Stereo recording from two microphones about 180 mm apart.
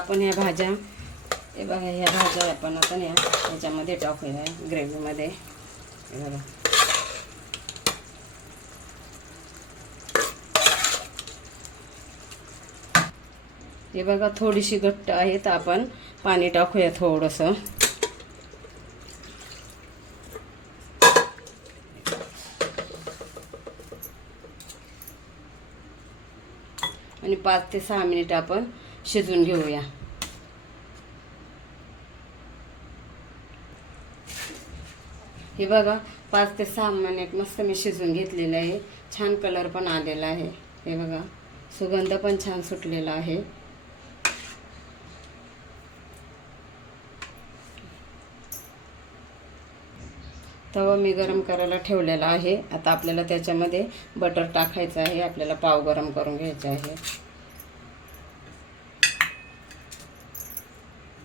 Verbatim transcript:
आपण या भाज्या हे बघा, ह्या भाज्या आपण आता या ह्याच्यामध्ये टाकूया ग्रेव्हीमध्ये. बघा हे बघा थोडीशी घट्ट आहे, तर आपण पाणी टाकूया थोडंसं. आणि पाच ते सहा मिनिट आपण शिजवून घेऊया. हे बघा पाच ते सहा मिनिट मस्त मी शिजवून घेतलेलं आहे. छान कलर पण आलेला आहे. हे बघा सुगंध पण छान सुटलेला आहे. तवा मी गरम करायला ठेवलेला आहे. आता आपल्याला त्याच्यामध्ये बटर टाकायचं आहे. आपल्याला पाव गरम करून घ्यायचा आहे.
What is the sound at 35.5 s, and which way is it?
A woman's voice, 45° right (ahead or behind).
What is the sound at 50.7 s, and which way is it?
A man's voice, 45° right (ahead or behind).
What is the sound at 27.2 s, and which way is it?
A woman's voice, 40° right (ahead or behind).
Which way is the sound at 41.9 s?
45° right (ahead or behind).